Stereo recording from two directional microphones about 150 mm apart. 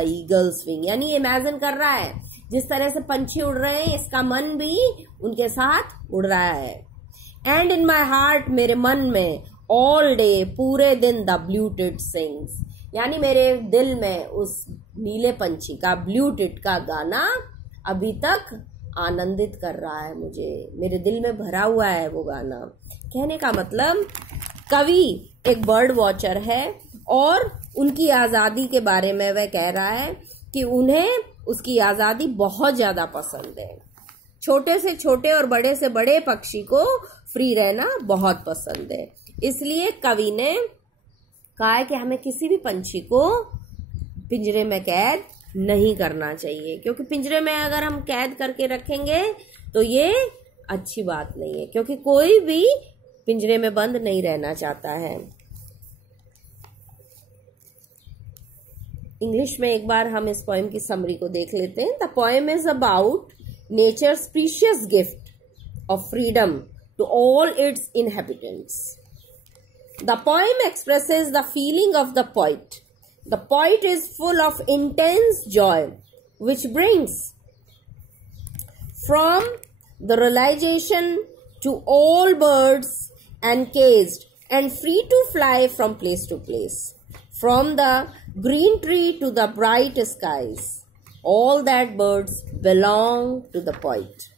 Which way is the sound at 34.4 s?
20° right (ahead or behind).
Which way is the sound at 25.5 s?
20° right (ahead or behind).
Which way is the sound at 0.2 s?
20° right (ahead or behind).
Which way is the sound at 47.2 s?
10° right (ahead or behind).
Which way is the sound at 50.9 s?
5° right (ahead or behind).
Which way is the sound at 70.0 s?
20° right (ahead or behind).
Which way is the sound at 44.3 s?
15° right (ahead or behind).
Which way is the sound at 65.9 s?
20° right (ahead or behind).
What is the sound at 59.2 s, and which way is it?
A woman's voice, 15° right (ahead or behind).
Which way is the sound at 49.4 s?
10° right (ahead or behind).